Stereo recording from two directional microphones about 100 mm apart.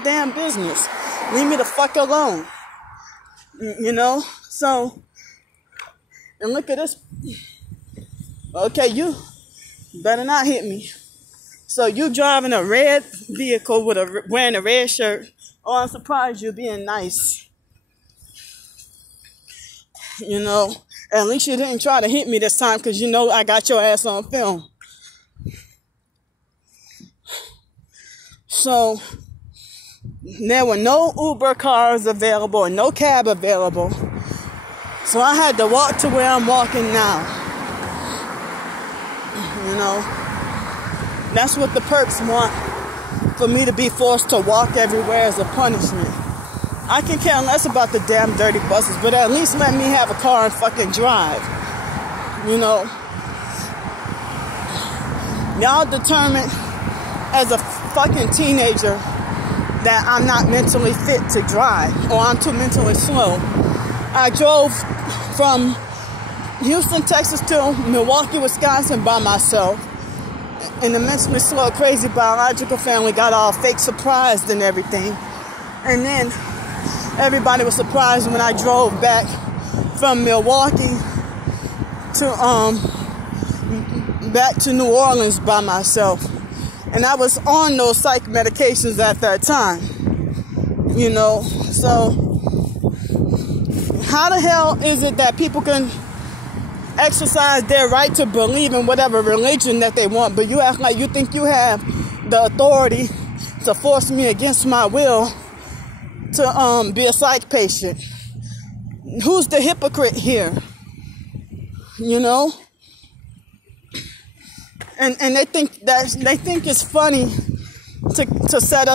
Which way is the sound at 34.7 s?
45° right (ahead or behind).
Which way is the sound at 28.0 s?
70° right (ahead or behind).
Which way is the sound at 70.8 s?
40° right (ahead or behind).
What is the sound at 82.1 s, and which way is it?
Speech, 35° right (ahead or behind).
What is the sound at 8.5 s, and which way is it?
Speech, 30° right (ahead or behind).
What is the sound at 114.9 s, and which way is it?
Speech, 50° right (ahead or behind).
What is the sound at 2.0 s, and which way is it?
Speech, 45° right (ahead or behind).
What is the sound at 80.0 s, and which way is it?
Speech, 55° right (ahead or behind).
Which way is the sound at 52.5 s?
50° right (ahead or behind).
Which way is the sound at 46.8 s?
55° right (ahead or behind).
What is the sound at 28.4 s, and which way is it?
Speech, 50° right (ahead or behind).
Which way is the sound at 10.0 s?
30° right (ahead or behind).